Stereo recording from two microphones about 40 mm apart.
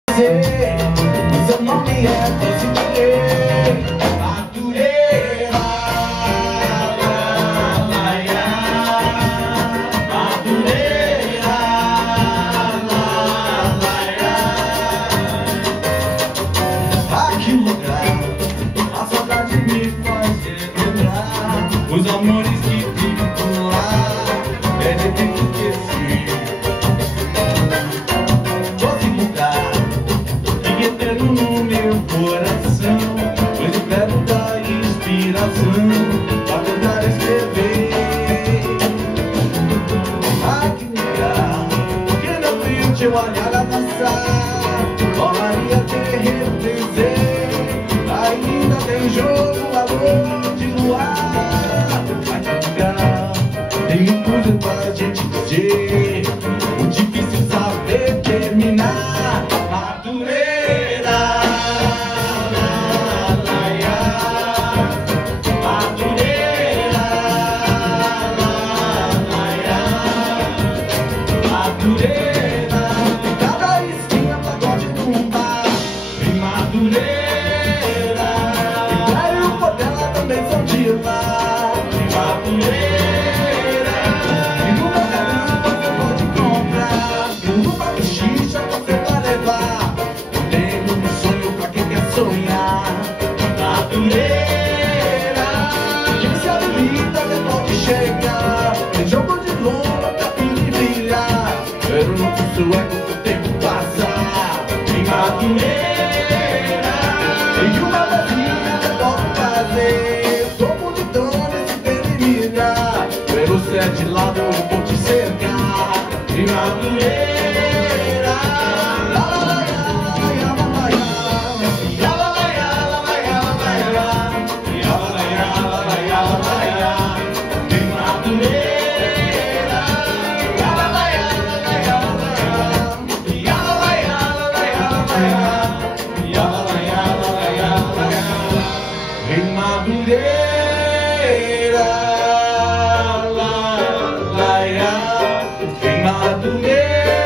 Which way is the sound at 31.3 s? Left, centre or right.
Centre.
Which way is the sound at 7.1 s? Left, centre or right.
Centre.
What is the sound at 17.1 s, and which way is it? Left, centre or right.
Music, centre.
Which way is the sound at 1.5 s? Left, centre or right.
Centre.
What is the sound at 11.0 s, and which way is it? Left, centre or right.
Music, centre.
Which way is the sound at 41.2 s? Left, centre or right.
Centre.